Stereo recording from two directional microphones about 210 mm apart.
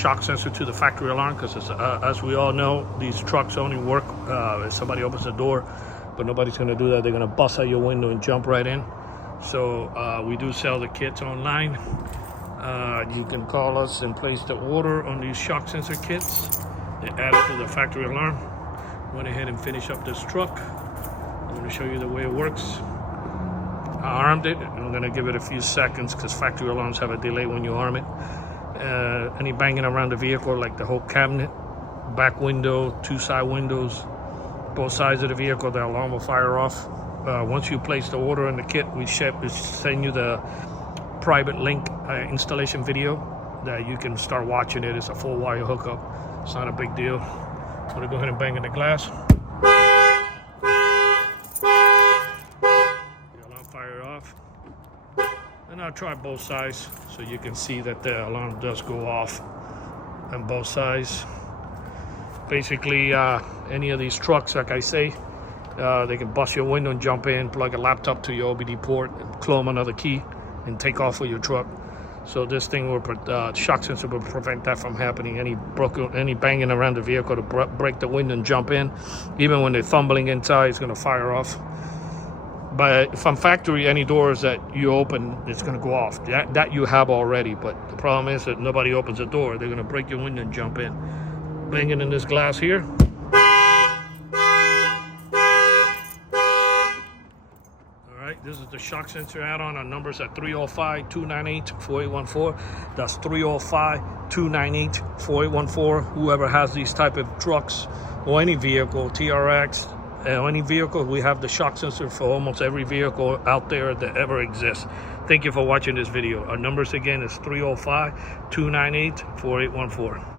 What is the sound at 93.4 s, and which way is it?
Car alarm, 35° left (ahead or behind).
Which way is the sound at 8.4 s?
5° right (ahead or behind).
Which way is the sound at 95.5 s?
30° left (ahead or behind).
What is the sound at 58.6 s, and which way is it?
Speech, 10° left (ahead or behind).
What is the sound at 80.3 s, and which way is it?
Speech, 5° right (ahead or behind).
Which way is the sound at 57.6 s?
20° right (ahead or behind).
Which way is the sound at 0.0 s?
10° right (ahead or behind).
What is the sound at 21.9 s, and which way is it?
Speech, centre (ahead or behind).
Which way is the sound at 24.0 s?
5° right (ahead or behind).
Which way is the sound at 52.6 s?
40° right (ahead or behind).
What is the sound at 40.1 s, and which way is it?
Speech, 10° right (ahead or behind).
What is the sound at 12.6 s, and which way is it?
Speech, 10° left (ahead or behind).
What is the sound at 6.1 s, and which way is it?
Speech, 10° left (ahead or behind).